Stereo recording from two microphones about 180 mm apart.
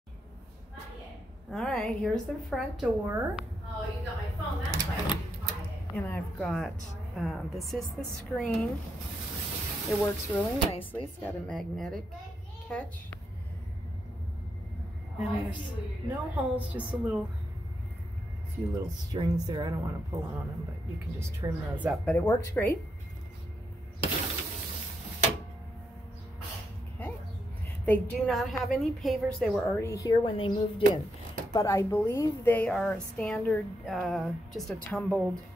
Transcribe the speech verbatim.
Not yet. All right, here's the front door. Oh, you got my phone. That's why you quiet. And I've got, um, this is the screen. It works really nicely. It's got a magnetic catch. And there's no holes, just a little, few little strings there. I don't want to pull on them, but you can just trim those up. But it works great. Okay. They do not have any pavers. They were already here when they moved in. But I believe they are a standard, uh, just a tumbled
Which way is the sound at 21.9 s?
10° left (ahead or behind).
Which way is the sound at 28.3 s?
Centre (ahead or behind).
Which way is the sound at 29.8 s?
20° left (ahead or behind).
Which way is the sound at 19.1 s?
25° right (ahead or behind).